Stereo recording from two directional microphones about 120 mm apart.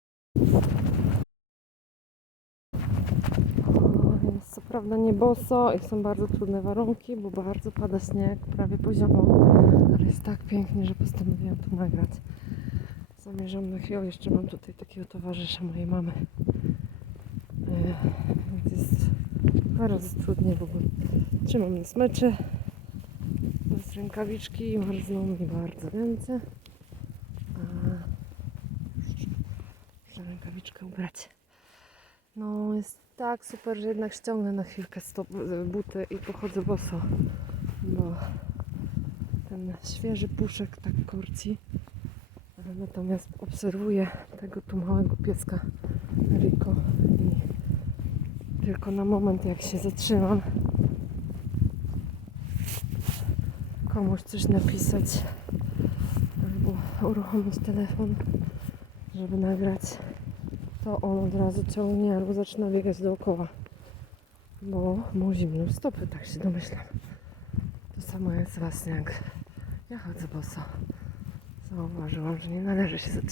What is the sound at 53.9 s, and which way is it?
Speech, 30° left (ahead or behind).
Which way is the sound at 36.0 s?
Centre (ahead or behind).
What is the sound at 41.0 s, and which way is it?
Speech, 50° right (ahead or behind).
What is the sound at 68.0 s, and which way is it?
Speech, 30° left (ahead or behind).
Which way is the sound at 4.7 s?
30° left (ahead or behind).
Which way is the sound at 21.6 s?
80° right.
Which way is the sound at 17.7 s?
35° left (ahead or behind).